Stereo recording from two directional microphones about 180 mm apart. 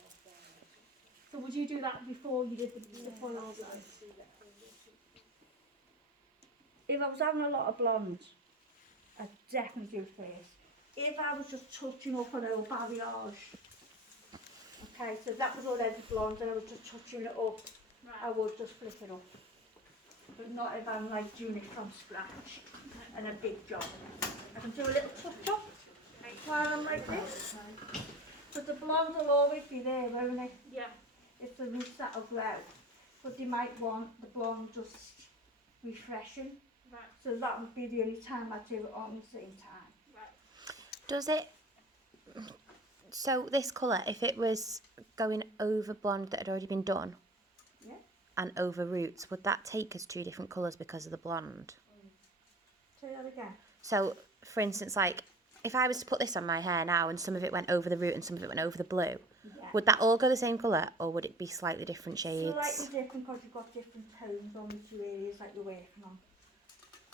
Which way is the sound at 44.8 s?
20° right (ahead or behind).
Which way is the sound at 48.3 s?
15° right (ahead or behind).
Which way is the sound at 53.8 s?
15° right (ahead or behind).